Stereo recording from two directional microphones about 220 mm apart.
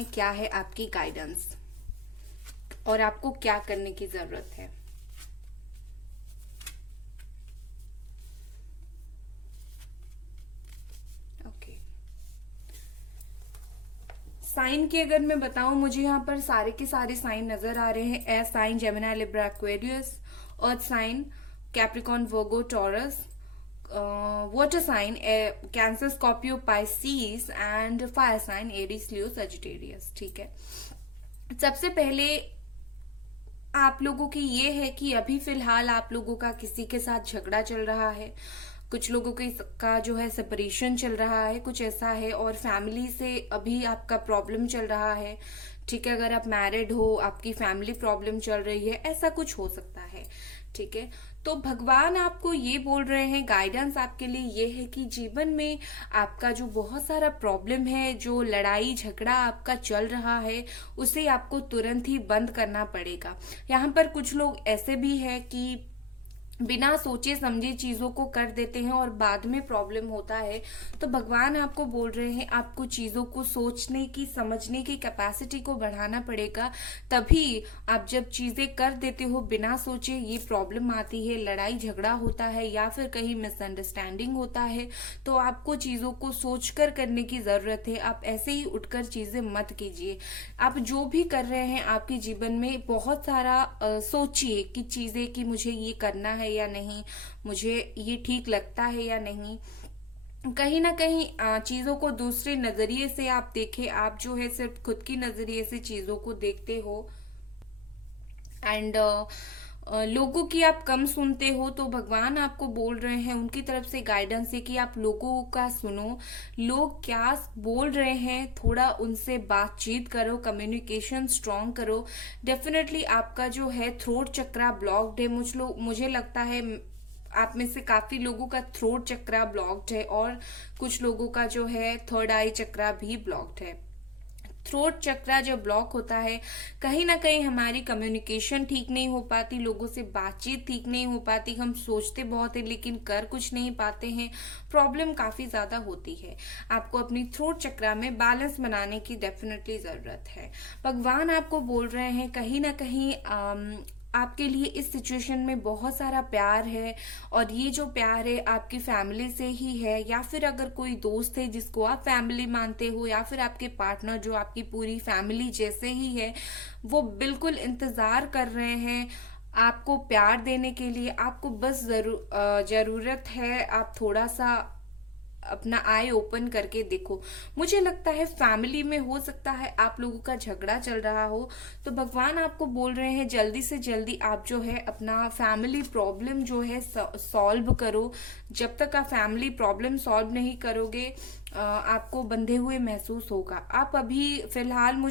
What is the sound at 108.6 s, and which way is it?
Speech, 40° left (ahead or behind).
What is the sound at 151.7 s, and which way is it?
A woman's voice, 40° left (ahead or behind).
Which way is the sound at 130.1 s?
45° left (ahead or behind).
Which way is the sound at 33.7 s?
45° left (ahead or behind).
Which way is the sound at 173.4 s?
45° left (ahead or behind).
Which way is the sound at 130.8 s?
40° left (ahead or behind).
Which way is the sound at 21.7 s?
45° left (ahead or behind).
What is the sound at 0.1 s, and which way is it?
A woman's voice, 45° left (ahead or behind).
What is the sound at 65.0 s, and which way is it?
A woman's voice, 45° left (ahead or behind).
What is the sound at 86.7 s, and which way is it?
A woman's voice, 40° left (ahead or behind).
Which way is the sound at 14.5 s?
40° left (ahead or behind).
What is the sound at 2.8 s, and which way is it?
A woman's voice, 50° left (ahead or behind).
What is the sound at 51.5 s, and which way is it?
Speech, 45° left (ahead or behind).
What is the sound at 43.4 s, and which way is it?
Speech, 45° left (ahead or behind).